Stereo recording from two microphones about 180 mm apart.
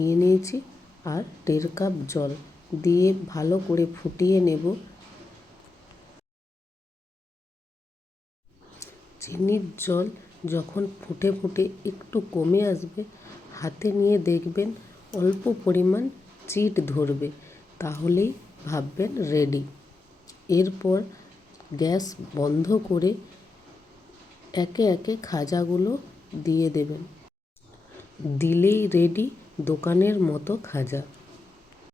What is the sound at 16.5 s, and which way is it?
A woman's voice, 15° left (ahead or behind).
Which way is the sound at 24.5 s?
20° left (ahead or behind).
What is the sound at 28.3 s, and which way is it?
Speech, 15° left (ahead or behind).